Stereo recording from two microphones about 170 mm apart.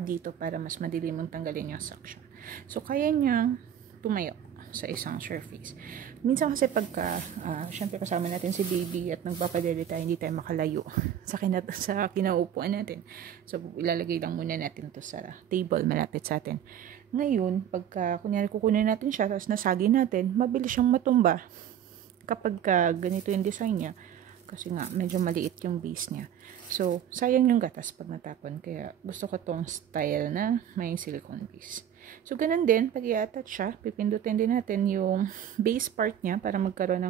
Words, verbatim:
dito para mas madali mong tanggalin yung suction. So, kaya niyang tumayo sa isang surface. Minsan kasi pagka, uh, syempre kasama natin si baby at nagpapadali tayo, hindi tayo makalayo sa, kinat sa kinaupuan natin. So, ilalagay lang muna natin to sa table malapit sa atin. Ngayon, pagka, kunyari kukunin natin siya, tapos nasagi natin, mabilis siyang matumba kapag ka ganito yung design niya. Kasi nga, medyo maliit yung base niya. So, sayang yung gatas pag natapon. Kaya, gusto ko tong style na may silicone base. So, ganun din, pag i-attach siya, pipindutin din natin yung base part niya para magkaroon ng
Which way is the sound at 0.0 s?
55° right (ahead or behind).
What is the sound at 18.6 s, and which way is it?
Speech, 50° right (ahead or behind).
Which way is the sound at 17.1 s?
50° right (ahead or behind).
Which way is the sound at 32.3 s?
50° right (ahead or behind).